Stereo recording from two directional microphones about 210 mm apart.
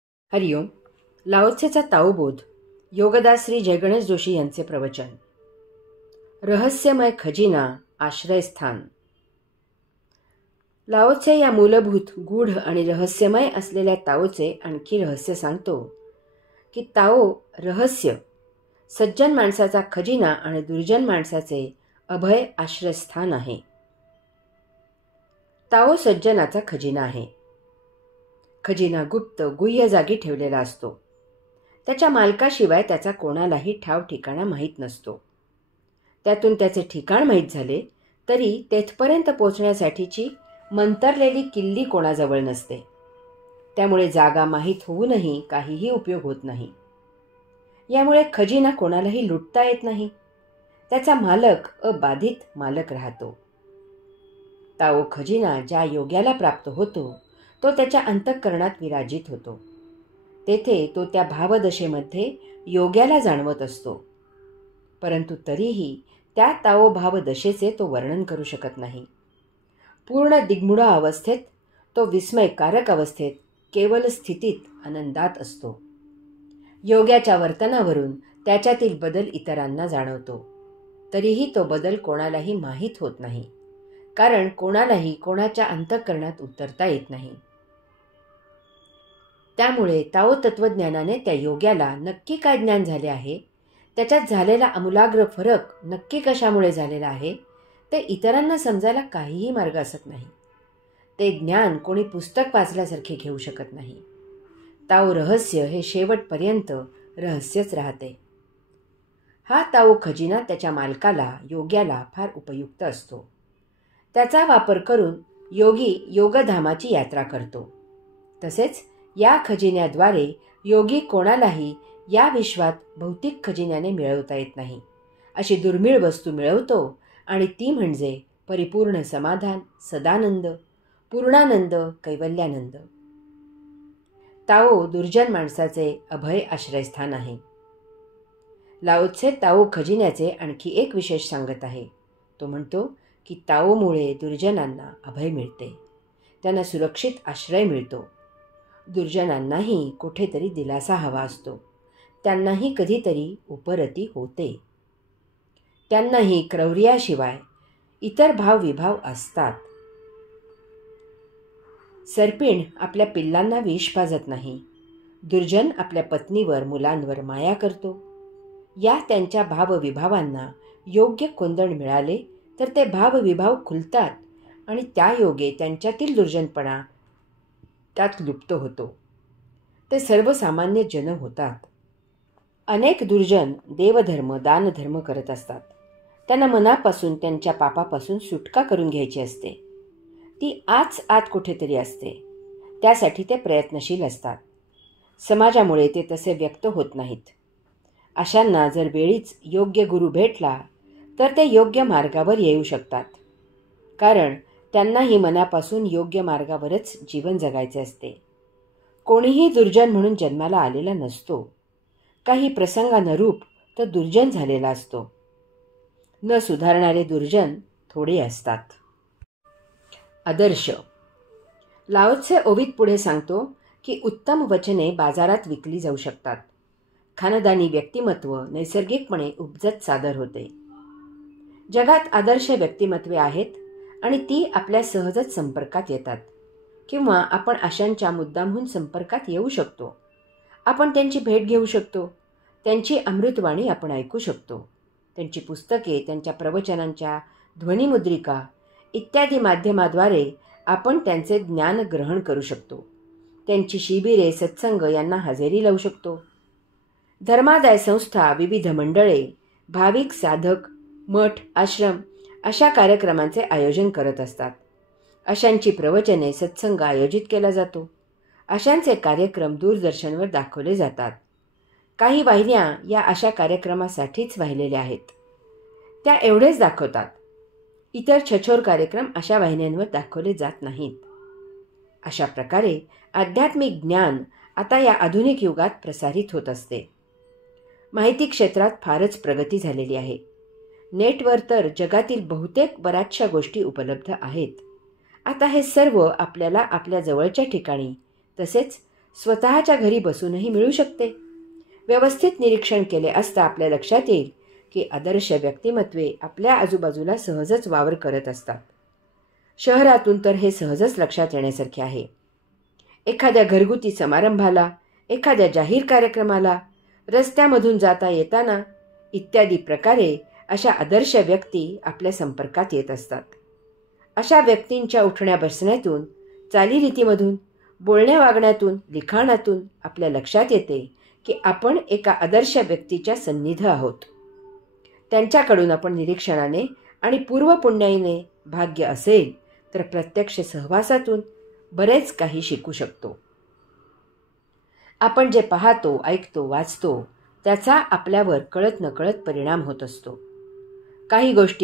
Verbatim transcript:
हरिओम. लाओत्सेचा ताओबोध. योगदास श्री जयगणेश जोशी यांचे प्रवचन. रहस्यमय खजिना आश्रयस्थान. लाओत्से या मूलभूत गूढ आणि रहस्यमय असलेल्या ताओचे आणखी रहस्य सांगतो की ताओ रहस्य सज्जन माणसाचा खजिना आणि दुर्जन माणसाचे अभय आश्रयस्थान आहे. ताओ सज्जनाचा खजिना आहे. खजिना गुप्त गुह्य जागी ठेवलेला असतो. त्याच्या मालकाशिवाय त्याचा कोणालाही ठाव ठिकाणा माहीत नसतो. त्यातून त्याचे ठिकाण माहीत झाले तरी तेथपर्यंत पोचण्यासाठीची मंतरलेली किल्ली कोणाजवळ नसते. त्यामुळे जागा माहीत होऊनही काहीही उपयोग होत नाही. यामुळे खजिना कोणालाही लुटता येत नाही. त्याचा मालक अबाधित मालक राहतो. ताओ खजिना ज्या योग्याला प्राप्त होतो तो त्याच्या अंतःकरणात विराजित होतो. तेथे तो त्या भावदशेमध्ये योग्याला जाणवत असतो. परंतु तरीही त्या ताओ भावदशेचे तो वर्णन करू शकत नाही. पूर्ण दिग्मुढा अवस्थेत तो विस्मयकारक अवस्थेत केवल स्थितीत आनंदात असतो. योग्याच्या वर्तनावरून त्याच्यातील बदल इतरांना जाणवतो. तरीही तो बदल कोणालाही माहीत होत नाही, कारण कोणालाही कोणाच्या अंतःकरणात उतरता येत नाही. त्यामुळे ताओ तत्वज्ञानाने त्या योग्याला नक्की काय ज्ञान झाले आहे, त्याच्यात झालेला आमूलाग्र फरक नक्की कशामुळे झालेला आहे ते इतरांना समजायला काहीही मार्ग असत नाही. ते ज्ञान कोणी पुस्तक वाचल्यासारखे घेऊ शकत नाही. ताओ रहस्य हे शेवटपर्यंत रहस्यच राहते. हा ताओ खजिना त्याच्या मालकाला योग्याला फार उपयुक्त असतो. त्याचा वापर करून योगी योगधामाची यात्रा करतो. तसेच या खजिन्याद्वारे योगी कोणालाही या विश्वात भौतिक खजिन्याने मिळवता येत नाही अशी दुर्मिळ वस्तू मिळवतो, आणि ती म्हणजे परिपूर्ण समाधान, सदानंद, पूर्णानंद, कैवल्यानंद. ताओ दुर्जन माणसाचे अभय आश्रयस्थान आहे. लाओत्से ताओ खजिन्याचे आणखी एक विशेष सांगत आहे. तो म्हणतो की ताओमुळे दुर्जनांना अभय मिळते, त्यांना सुरक्षित आश्रय मिळतो. दुर्जनांनाही कुठेतरी दिलासा हवा असतो. त्यांनाही कधीतरी उपरती होते. त्यांनाही क्रौर्याशिवाय इतर भावविभाव असतात. सर्पिण आपल्या पिल्लांना विष पाजत नाही. दुर्जन आपल्या पत्नीवर मुलांवर माया करतो. या त्यांच्या भावविभावांना योग्य कोंदण मिळाले तर ते भावविभाव खुलतात आणि त्या योगे त्यांच्यातील दुर्जनपणा त्यात लुप्त होतो. ते सर्वसामान्य जन होतात. अनेक दुर्जन देवधर्म दानधर्म करत असतात. त्यांना मनापासून त्यांच्या पापापासून सुटका करून घ्यायची असते. ती आच आत कुठेतरी असते. त्यासाठी ते प्रयत्नशील असतात. समाजामुळे ते तसे व्यक्त होत नाहीत. अशांना जर वेळीच योग्य गुरु भेटला तर ते योग्य मार्गावर येऊ शकतात. कारण त्यांनाही मनापासून योग्य मार्गावरच जीवन जगायचे असते. कोणीही दुर्जन म्हणून जन्माला आलेला नसतो. काही प्रसंगानुरूप तो दुर्जन झालेला असतो. न सुधारणारे दुर्जन थोडे असतात. आदर्श. लाओत्से ओवीत पुढे सांगतो की उत्तम वचने बाजारात विकली जाऊ शकतात. खानदानी व्यक्तिमत्व नैसर्गिकपणे उपजत सादर होते. जगात आदर्श व्यक्तिमत्वे आहेत आणि ती आपल्या सहजच संपर्कात येतात किंवा आपण अशांच्या मुद्दामहून संपर्कात येऊ शकतो. आपण त्यांची भेट घेऊ शकतो. त्यांची अमृतवाणी आपण ऐकू शकतो. त्यांची पुस्तके, त्यांच्या प्रवचनांच्या ध्वनिमुद्रिका इत्यादी माध्यमाद्वारे आपण त्यांचे ज्ञान ग्रहण करू शकतो. त्यांची शिबिरे, सत्संग यांना हजेरी लावू शकतो. धर्मादाय संस्था, विविध मंडळे, भाविक, साधक, मठ, आश्रम अशा कार्यक्रमांचे आयोजन करत असतात. अशांची प्रवचने, सत्संग आयोजित केला जातो. अशांचे कार्यक्रम दूरदर्शनवर दाखवले जातात. काही वाहिन्या या अशा कार्यक्रमासाठीच वाहिलेल्या आहेत. त्या एवढेच दाखवतात. इतर छछोर कार्यक्रम अशा वाहिन्यांवर दाखवले जात नाहीत. अशा प्रकारे आध्यात्मिक ज्ञान आता या आधुनिक युगात प्रसारित होत असते. माहिती क्षेत्रात फारच प्रगती झालेली आहे. नेटवर तर जगातील बहुतेक बऱ्याचशा गोष्टी उपलब्ध आहेत. आता हे सर्व आपल्याला आपल्या जवळच्या ठिकाणी तसेच स्वतःच्या घरी बसूनही मिळू शकते. व्यवस्थित निरीक्षण केले असता आपल्या लक्षात येईल की आदर्श व्यक्तिमत्वे आपल्या आजूबाजूला सहजच वावर करत असतात. शहरातून तर हे सहजच लक्षात येण्यासारखे आहे. एखाद्या घरगुती समारंभाला, एखाद्या जाहीर कार्यक्रमाला, रस्त्यामधून जाता येताना इत्यादी प्रकारे अशा आदर्श व्यक्ती आपल्या संपर्कात येत असतात. अशा व्यक्तींच्या उठण्या बसण्यातून, चालीरीतीमधून, बोलण्या वागण्यातून, लिखाणातून आपल्या लक्षात येते की आपण एका आदर्श व्यक्तीच्या सन्निध आहोत. त्यांच्याकडून आपण निरीक्षणाने आणि पूर्वपुण्याईने भाग्य असेल तर प्रत्यक्ष सहवासातून बरेच काही शिकू शकतो. आपण जे पाहतो, ऐकतो, वाचतो त्याचा आपल्यावर कळत नकळत परिणाम होत असतो. काही गोष्टी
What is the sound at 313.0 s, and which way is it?
Speech, 30° right (ahead or behind).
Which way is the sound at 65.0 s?
30° right (ahead or behind).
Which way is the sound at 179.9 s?
30° right (ahead or behind).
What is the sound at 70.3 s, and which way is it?
Speech, 30° right (ahead or behind).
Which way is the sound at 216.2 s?
25° right (ahead or behind).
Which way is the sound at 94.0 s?
30° right (ahead or behind).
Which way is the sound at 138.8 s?
30° right (ahead or behind).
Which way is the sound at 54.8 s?
30° right (ahead or behind).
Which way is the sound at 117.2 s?
30° right (ahead or behind).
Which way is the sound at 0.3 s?
30° right (ahead or behind).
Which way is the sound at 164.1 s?
30° right (ahead or behind).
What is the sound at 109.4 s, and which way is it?
A woman's voice, 30° right (ahead or behind).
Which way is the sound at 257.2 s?
25° right (ahead or behind).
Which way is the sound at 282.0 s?
25° right (ahead or behind).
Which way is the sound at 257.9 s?
25° right (ahead or behind).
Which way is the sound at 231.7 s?
30° right (ahead or behind).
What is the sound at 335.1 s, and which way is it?
Speech, 30° right (ahead or behind).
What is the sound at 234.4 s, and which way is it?
A woman's voice, 30° right (ahead or behind).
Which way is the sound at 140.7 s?
30° right (ahead or behind).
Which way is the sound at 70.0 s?
30° right (ahead or behind).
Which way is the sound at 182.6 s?
30° right (ahead or behind).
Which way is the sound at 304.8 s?
25° right (ahead or behind).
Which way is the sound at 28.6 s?
25° right (ahead or behind).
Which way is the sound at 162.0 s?
30° right (ahead or behind).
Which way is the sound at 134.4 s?
30° right (ahead or behind).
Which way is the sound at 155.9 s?
30° right (ahead or behind).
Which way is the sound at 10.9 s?
30° right (ahead or behind).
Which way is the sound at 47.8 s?
30° right (ahead or behind).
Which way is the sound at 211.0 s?
25° right (ahead or behind).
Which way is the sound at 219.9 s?
25° right (ahead or behind).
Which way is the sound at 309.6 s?
30° right (ahead or behind).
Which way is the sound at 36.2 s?
25° right (ahead or behind).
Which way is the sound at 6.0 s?
30° right (ahead or behind).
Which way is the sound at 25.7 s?
25° right (ahead or behind).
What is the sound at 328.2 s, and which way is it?
Speech, 30° right (ahead or behind).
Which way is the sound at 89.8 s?
30° right (ahead or behind).